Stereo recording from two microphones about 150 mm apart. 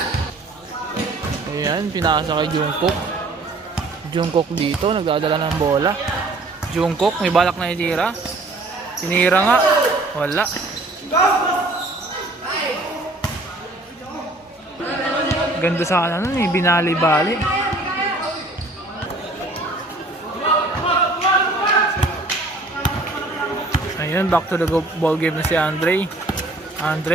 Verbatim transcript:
Ayan, pinasa kay Jungkook. Jungkook dito, nagdadala ng bola. Jungkook, may balak na itira. Sinira nga. Wala. Ganda sana nun eh, binali-bali. Ayan, back to the ball game na si Andre. Andre.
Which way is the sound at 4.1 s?
30° right (ahead or behind).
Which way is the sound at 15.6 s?
15° left (ahead or behind).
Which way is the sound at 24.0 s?
15° left (ahead or behind).